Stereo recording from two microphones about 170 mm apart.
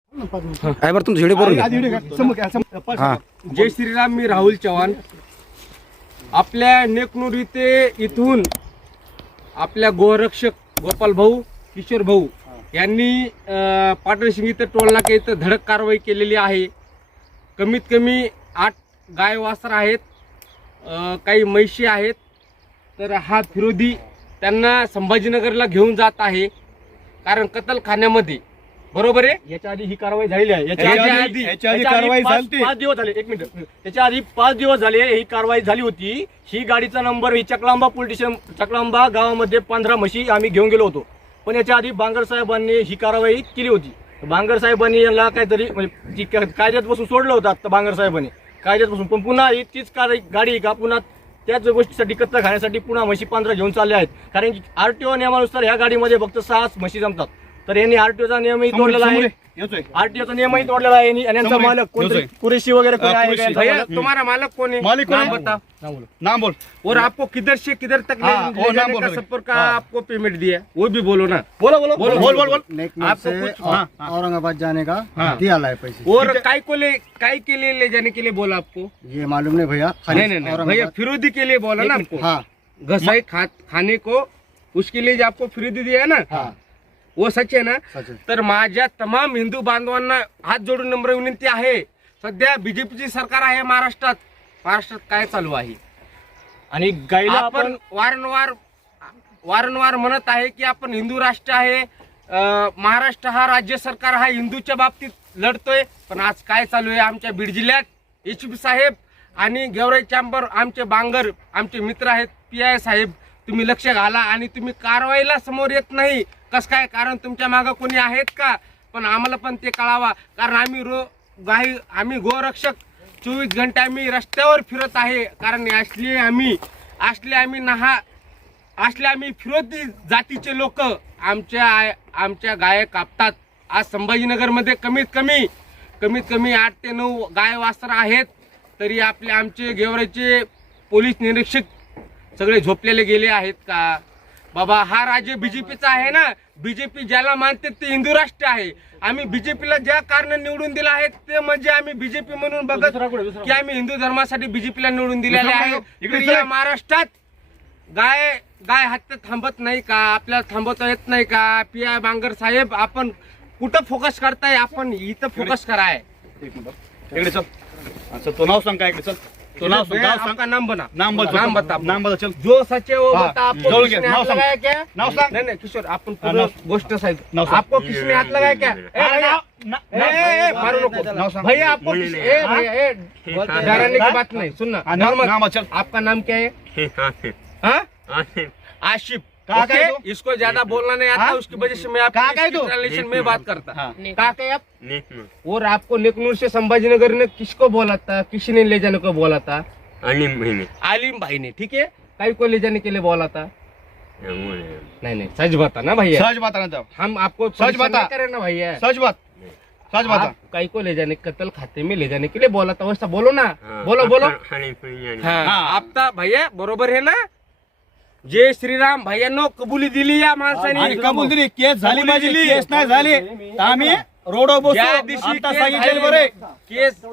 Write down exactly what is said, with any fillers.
काय बरं तुमचं व्हिडिओ हा. जय श्रीराम. मी राहुल चव्हाण. आपल्या नेकनूर इथे इथून आपल्या गोरक्षक गोपाल भाऊ किशोर भाऊ यांनी पाटणसिंग इथं टोलनाका इथं धडक कारवाई केलेली आहे. कमीत कमी आठ गाय वासर आहेत, काही म्हशी आहेत. तर हा फिरोदी त्यांना संभाजीनगरला घेऊन जात आहे, कारण कत्तलखान्यामध्ये बरोबर आहे. याच्या आधी ही कारवाई झालेली आहे. याच्या आधी याच्या आधी कारवाई झाली, पाच दिवस झाले. एक मिनिट. त्याच्या आधी पाच दिवस झाले ही कारवाई झाली होती. ही गाडीचा नंबर ही चकलांबा पोलीस स्टेशन चकलांबा गावामध्ये पंधरा म्हशी आम्ही घेऊन गेलो होतो. पण याच्या आधी बांगर साहेबांनी ही कारवाई केली होती. बांगर साहेबांनी याला काहीतरी म्हणजे कायद्यात बसून सोडलं होतं. आता बांगर साहेबांनी कायद्यात बसून, पण पुन्हा ही तीच गाडी का पुन्हा त्याच गोष्टीसाठी कत्तल खाण्यासाठी पुन्हा म्हशी पंधरा घेऊन चालले आहेत. कारण की आरटीओ नियमानुसार ह्या गाडीमध्ये फक्त सहा म्हशी जमतात. तर यांनी आरटीओचा नियमही तोडलेला आहे. आरटीओचा नियमही तोडलेला आहे. आणि यांचा मालक कोणतरी कुरेशी वगैरह कोण आहे? तुम्हारा मालक कौन है? मालिक नाम बता. नाम बोल. और आपको किधर से किधर तक लेने का सफर का आपको पेमेंट दिया वो भी बोलो ना. बोलो बोलो बोलो बोल बोल बोल. आपको कुछ औरंगाबाद जाने का दिया है पैसे. और काय को ले काय के लिए ले जाने के लिए बोला आपको? ये मालूम नहीं भैया. नहीं नहीं भैया, फिरोदी के लिए बोला ना आपको. हाँ, घसाई खाने को उसके लिए आपको फिरोदी दिया है ना. वो सच आहे ना. तर माझ्या तमाम हिंदू बांधवांना हात जोडून नम्र विनंती आहे. सध्या बीजेपीची सरकार आहे महाराष्ट्रात. महाराष्ट्रात काय चालू आहे? आणि गायला आपण वारंवार वारंवार म्हणत आहे की आपण हिंदू राष्ट्र आहे. महाराष्ट्र हा राज्य सरकार हा हिंदूच्या बाबतीत लढतोय. पण आज काय चालू आहे आमच्या बीड जिल्ह्यात? एचपी साहेब आणि गेवराई चॅम्बर, आमचे बांगर, आमचे मित्र आहेत पी आय साहेब, तुम्ही लक्ष घाला. आणि तुम्ही कारवाईला समोर येत नाही. कस काय? कारण तुमच्या मागं कोणी आहेत का? पण आम्हाला पण ते कळावा. कारण आम्ही रो गाई आम्ही गोरक्षक चोवीस घंटे आम्ही रस्त्यावर फिरत आहे. कारण असले आम्ही असले आम्ही नहा असले आम्ही फिरोदी जातीचे लोक आमच्या आमच्या गाय कापतात. आज संभाजीनगरमध्ये कमीत कमी कमीत कमी आठ ते नऊ गाय वासर आहेत. तरी आपले आमचे गेवराईचे पोलीस निरीक्षक सगळे झोपलेले गेले आहेत का? बाबा, हा राज्य बीजेपीचा आहे ना. बीजेपी ज्याला मानते ते हिंदू राष्ट्र आहे. आम्ही बीजेपीला ज्या कारण निवडून दिलं आहे ते म्हणजे आम्ही बीजेपी म्हणून बघत की आम्ही हिंदू धर्मासाठी बीजेपीला निवडून दिलेले आहे. या महाराष्ट्रात गाय गाय हत्या थांबत नाही का? आपल्याला थांबवता येत नाही का? पी आय बांगर साहेब, आपण कुठं फोकस करताय? आपण इथं फोकस कराय. तो नाव सांग काय? चल तो नाम आपका नाम बना. नाम बोल. नाम बता. नाम बता. चल जो सच है वो बता. आपको किसने हाथ लगाया क्या? नाम सांग. नहीं नहीं किशोर, आपण पूर्ण गोष्ट साहेब, आपको किसने हाथ लगाया क्या? ए मारो नको भैया. आपको ए भैया ए डराने की बात नहीं. सुनना. नाम. चल आपका नाम क्या है? हाँ, आशिफ. इसको ज्यादा बोलना नहीं आता, उसकी वजह से मैं आपको में बात करता. कहाँ के आप? और आपको नेकनूर से संभाजीनगर ने किसको बोला था? किसी ने ले जाने को बोला था? आलिम भाई ने. आलिम भाई ने. ठीक है, कई को ले जाने के लिए बोला था? नहीं नहीं सच बता ना भैया. सच बता ना. हम आपको सच बता करे ना भैया. सच बात. सच बता. कई को ले जाने कत्ल खाते में ले जाने के लिए बोला था, वैसा बोलो ना. बोलो बोलो. हाँ, आपका भैया बरोबर है ना. जय श्रीराम. भैयांनो, कबुली दिली या माणसाने. कबूल दिली. केस झाली माझी. केस नाही झाली आम्ही रोड बसू. केस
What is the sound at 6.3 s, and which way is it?
Speech, 5° left (ahead or behind).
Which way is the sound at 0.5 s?
5° left (ahead or behind).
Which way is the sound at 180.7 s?
15° right (ahead or behind).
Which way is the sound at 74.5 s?
15° left (ahead or behind).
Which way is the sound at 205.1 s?
Centre (ahead or behind).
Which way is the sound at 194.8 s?
15° left (ahead or behind).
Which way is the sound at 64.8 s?
35° left (ahead or behind).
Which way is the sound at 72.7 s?
10° left (ahead or behind).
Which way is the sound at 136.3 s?
5° left (ahead or behind).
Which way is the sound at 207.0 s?
Centre (ahead or behind).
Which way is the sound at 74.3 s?
10° right (ahead or behind).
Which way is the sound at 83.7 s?
10° left (ahead or behind).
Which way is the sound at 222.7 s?
25° left (ahead or behind).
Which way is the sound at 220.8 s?
30° left (ahead or behind).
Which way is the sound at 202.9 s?
10° right (ahead or behind).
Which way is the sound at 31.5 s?
15° left (ahead or behind).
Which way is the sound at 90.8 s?
5° left (ahead or behind).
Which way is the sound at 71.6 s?
5° right (ahead or behind).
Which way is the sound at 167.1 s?
10° left (ahead or behind).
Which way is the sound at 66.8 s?
5° left (ahead or behind).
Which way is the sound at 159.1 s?
5° left (ahead or behind).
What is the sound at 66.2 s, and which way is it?
Speech, 30° left (ahead or behind).